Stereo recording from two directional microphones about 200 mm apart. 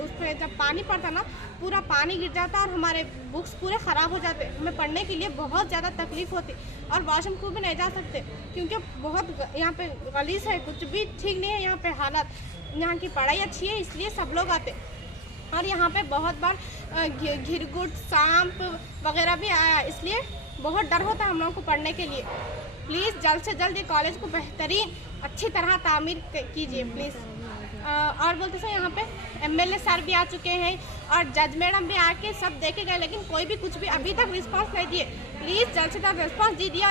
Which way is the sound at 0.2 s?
35° left (ahead or behind).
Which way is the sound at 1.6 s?
35° left (ahead or behind).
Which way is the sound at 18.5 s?
35° left (ahead or behind).